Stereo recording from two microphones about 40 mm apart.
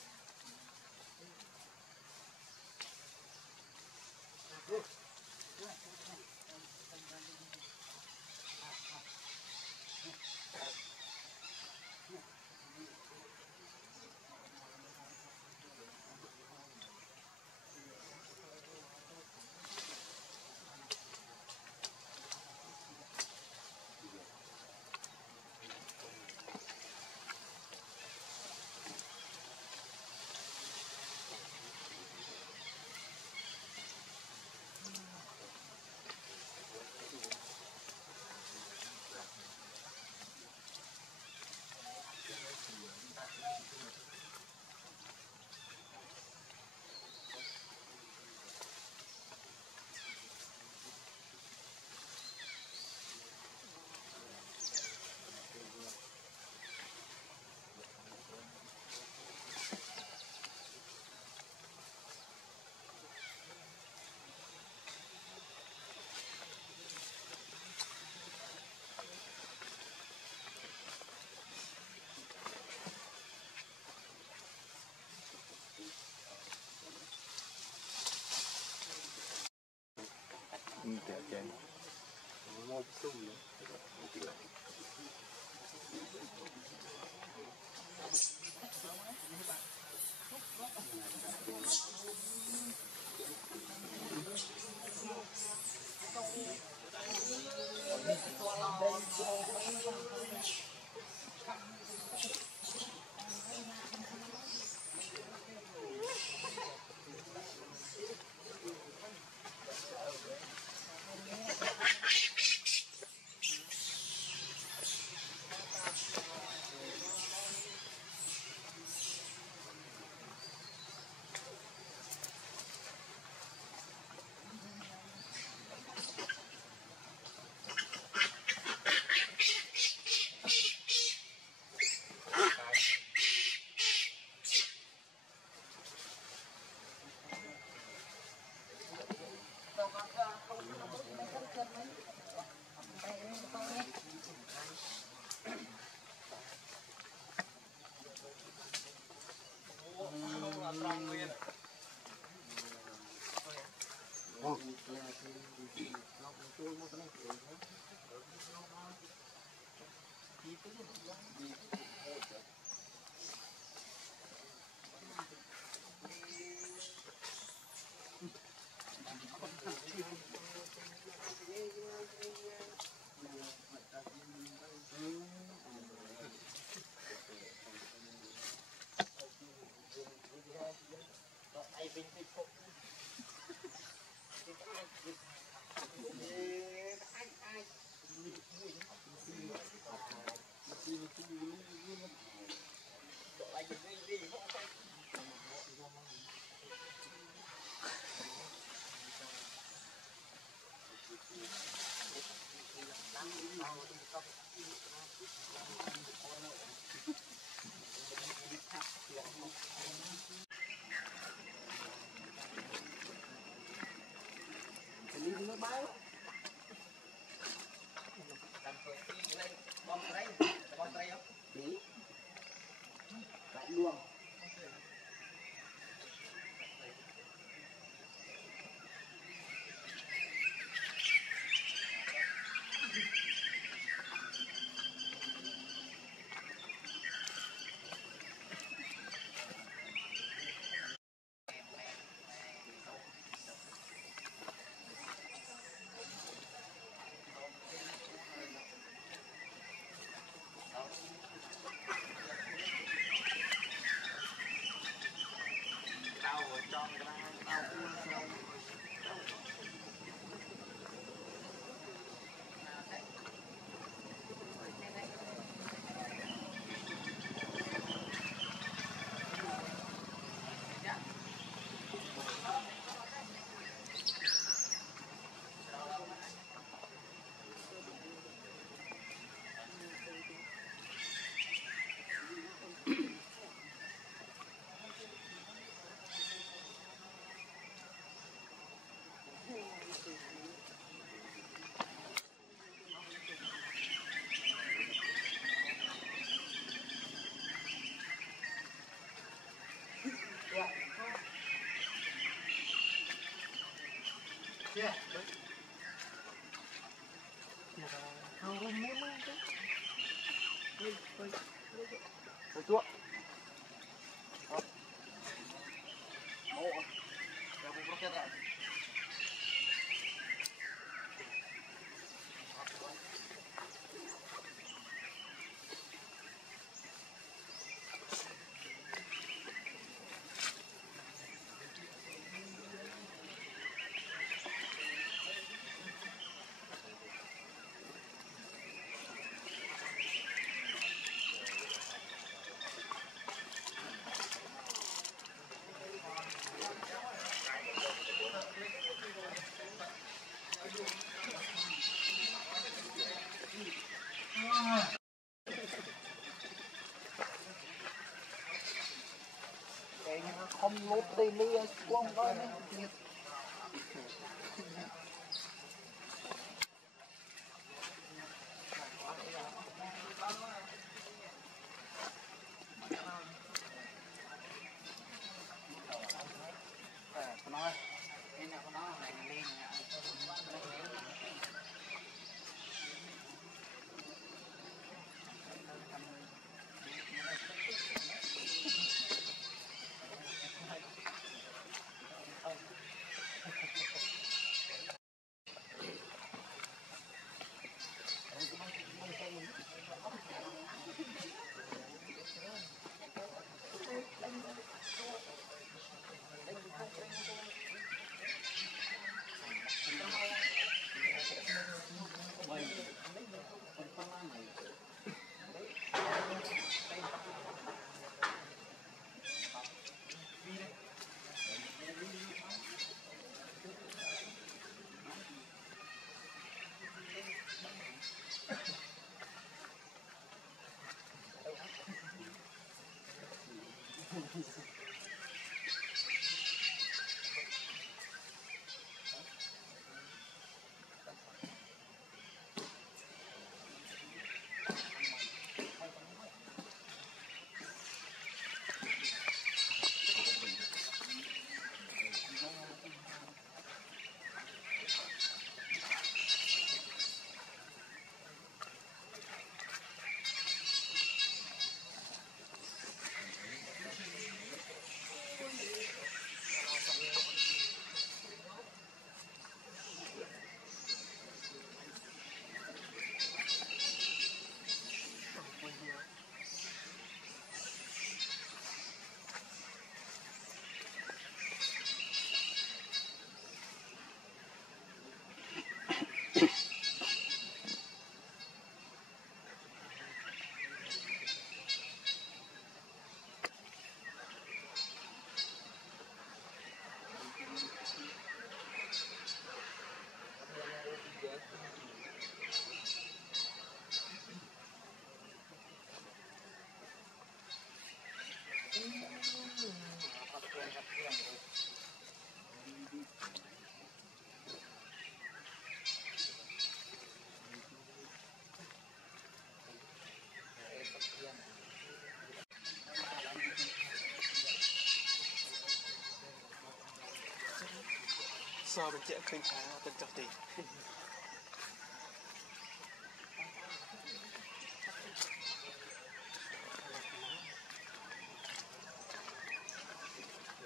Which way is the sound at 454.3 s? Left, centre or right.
Centre.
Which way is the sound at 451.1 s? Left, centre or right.
Centre.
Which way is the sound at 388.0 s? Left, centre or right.
Centre.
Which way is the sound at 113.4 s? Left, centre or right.
Left.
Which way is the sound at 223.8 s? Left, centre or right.
Right.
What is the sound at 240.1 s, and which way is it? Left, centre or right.
Bird, centre.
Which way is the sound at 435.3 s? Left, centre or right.
Centre.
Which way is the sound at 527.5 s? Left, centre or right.
Centre.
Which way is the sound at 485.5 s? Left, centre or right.
Centre.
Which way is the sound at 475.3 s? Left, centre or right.
Centre.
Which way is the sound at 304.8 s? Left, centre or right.
Left.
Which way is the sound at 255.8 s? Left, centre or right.
Centre.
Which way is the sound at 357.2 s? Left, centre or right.
Left.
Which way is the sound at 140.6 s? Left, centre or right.
Centre.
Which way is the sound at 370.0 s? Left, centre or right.
Centre.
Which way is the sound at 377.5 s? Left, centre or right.
Centre.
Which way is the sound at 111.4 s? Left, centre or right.
Centre.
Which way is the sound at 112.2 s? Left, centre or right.
Centre.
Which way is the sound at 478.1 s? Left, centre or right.
Centre.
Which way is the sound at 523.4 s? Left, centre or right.
Centre.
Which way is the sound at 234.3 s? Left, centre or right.
Centre.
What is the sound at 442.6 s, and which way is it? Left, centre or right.
Basketball bounce, right.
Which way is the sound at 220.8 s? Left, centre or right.
Centre.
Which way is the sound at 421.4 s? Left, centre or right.
Centre.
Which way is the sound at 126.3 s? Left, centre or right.
Centre.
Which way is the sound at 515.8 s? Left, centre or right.
Centre.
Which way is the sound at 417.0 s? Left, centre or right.
Centre.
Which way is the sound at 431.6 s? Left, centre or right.
Centre.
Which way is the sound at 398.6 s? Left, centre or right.
Centre.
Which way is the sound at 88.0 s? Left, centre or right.
Right.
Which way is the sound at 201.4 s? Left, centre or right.
Centre.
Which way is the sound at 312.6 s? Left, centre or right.
Centre.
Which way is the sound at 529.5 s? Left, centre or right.
Centre.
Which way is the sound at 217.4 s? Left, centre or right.
Right.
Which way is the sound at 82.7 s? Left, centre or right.
Centre.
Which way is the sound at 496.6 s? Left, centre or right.
Centre.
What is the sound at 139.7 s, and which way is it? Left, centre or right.
Vehicle, right.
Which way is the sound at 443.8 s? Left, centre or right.
Centre.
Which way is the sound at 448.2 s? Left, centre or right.
Centre.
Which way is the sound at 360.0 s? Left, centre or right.
Centre.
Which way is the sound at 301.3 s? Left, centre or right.
Centre.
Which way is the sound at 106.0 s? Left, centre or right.
Centre.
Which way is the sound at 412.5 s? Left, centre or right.
Right.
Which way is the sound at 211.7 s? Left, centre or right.
Left.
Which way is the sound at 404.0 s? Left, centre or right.
Centre.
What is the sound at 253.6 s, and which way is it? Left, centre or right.
Chirp, centre.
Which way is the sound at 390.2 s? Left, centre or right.
Right.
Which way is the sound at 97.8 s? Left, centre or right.
Centre.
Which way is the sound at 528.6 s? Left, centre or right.
Centre.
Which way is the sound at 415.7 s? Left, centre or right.
Centre.